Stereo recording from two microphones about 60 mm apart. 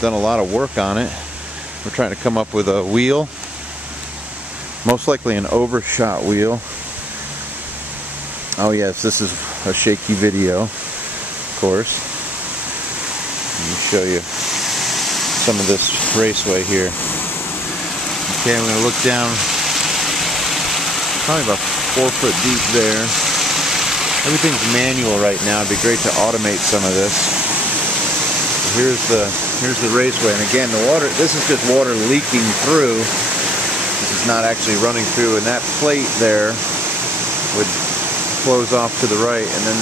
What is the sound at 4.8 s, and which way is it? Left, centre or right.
Speech, right.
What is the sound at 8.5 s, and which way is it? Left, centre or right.
Speech, right.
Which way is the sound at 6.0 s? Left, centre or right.
Right.